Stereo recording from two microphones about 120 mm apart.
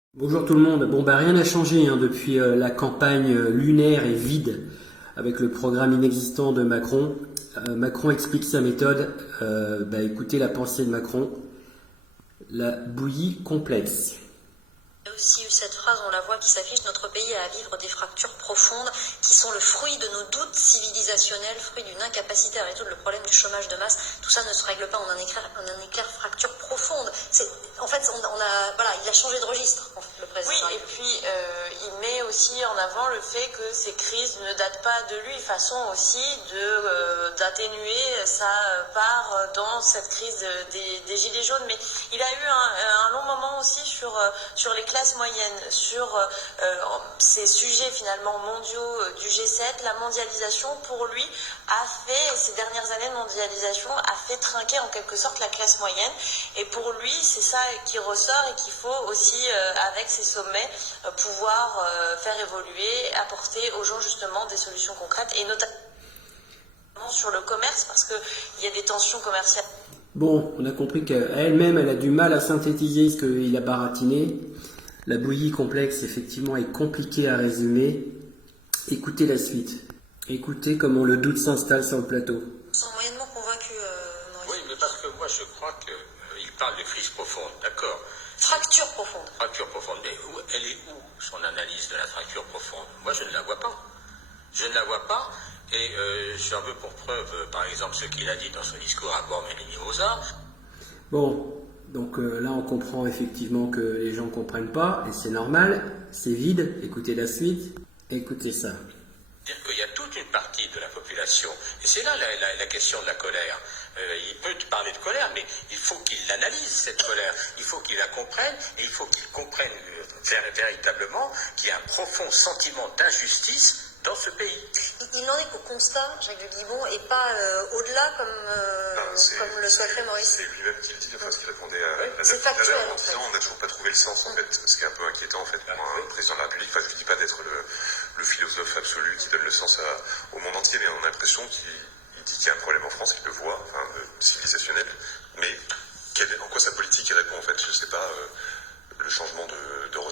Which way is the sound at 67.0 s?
55° left (ahead or behind).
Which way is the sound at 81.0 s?
30° left (ahead or behind).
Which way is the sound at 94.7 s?
15° left (ahead or behind).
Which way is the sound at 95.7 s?
55° left (ahead or behind).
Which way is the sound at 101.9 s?
25° left (ahead or behind).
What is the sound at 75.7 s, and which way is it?
Speech, 30° left (ahead or behind).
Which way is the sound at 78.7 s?
30° left (ahead or behind).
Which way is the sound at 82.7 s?
60° left (ahead or behind).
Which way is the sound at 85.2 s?
60° left (ahead or behind).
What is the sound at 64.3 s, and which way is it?
A woman's voice, 60° left (ahead or behind).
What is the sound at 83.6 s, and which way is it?
Music, 60° left (ahead or behind).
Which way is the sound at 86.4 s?
55° left (ahead or behind).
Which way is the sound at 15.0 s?
55° left (ahead or behind).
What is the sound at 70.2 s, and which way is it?
Speech, 25° left (ahead or behind).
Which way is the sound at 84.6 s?
60° left (ahead or behind).